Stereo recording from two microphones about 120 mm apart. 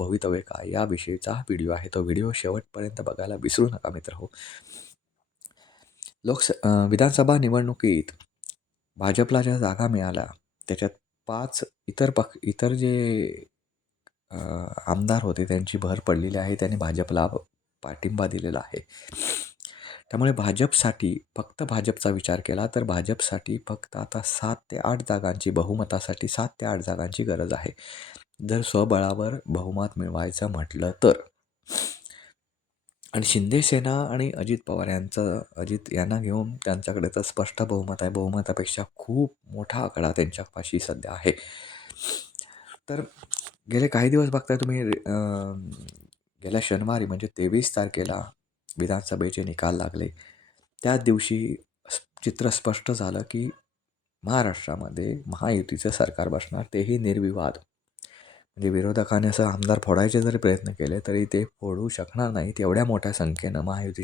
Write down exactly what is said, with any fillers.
भवितव्य का याविषयीचा हा व्हिडिओ आहे. तो व्हिडिओ शेवटपर्यंत बघायला विसरू नका मित्रहो. लोकस विधानसभा निवडणुकीत भाजपला ज्या जागा मिळाल्या त्याच्यात पाच इतर पक्ष इतर जे आमदार होते त्यांची भर पडलेली आहे. त्यांनी भाजपला पाठिंबा दिलेला आहे. त्यामुळे भाजपसाठी फक्त भाजपचा विचार केला तर भाजपसाठी फक्त आता सात ते आठ जागांची बहुमतासाठी सात ते आठ जागांची गरज आहे जर स्वबळावर बहुमत मिळवायचं म्हटलं तर. आणि शिंदे सेना आणि अजित पवार यांचं अजित यांना घेऊन त्यांच्याकडे तर स्पष्ट बहुमत आहे. बहुमतापेक्षा खूप मोठा आकडा त्यांच्यापाशी सध्या आहे. तर गेले काही दिवस बघताय तुम्ही गेल्या शनिवारी म्हणजे तेवीस तारखेला विधानसभेचे निकाल लागले. त्याच दिवशी चित्र स्पष्ट झालं की महाराष्ट्रामध्ये महायुतीचं सरकार बसणार, तेही निर्विवाद. म्हणजे विरोधकाने असं आमदार फोडायचे जरी प्रयत्न केले तरी ते फोडू शकणार नाहीत. एवढ्या मोठ्या संख्येनं महायुती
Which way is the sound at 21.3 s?
50° left (ahead or behind).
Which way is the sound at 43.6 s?
30° left (ahead or behind).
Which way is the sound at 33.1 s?
50° left (ahead or behind).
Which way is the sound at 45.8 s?
50° left (ahead or behind).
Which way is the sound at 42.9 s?
55° left (ahead or behind).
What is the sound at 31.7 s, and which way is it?
Sneeze, 30° left (ahead or behind).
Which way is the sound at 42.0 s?
30° left (ahead or behind).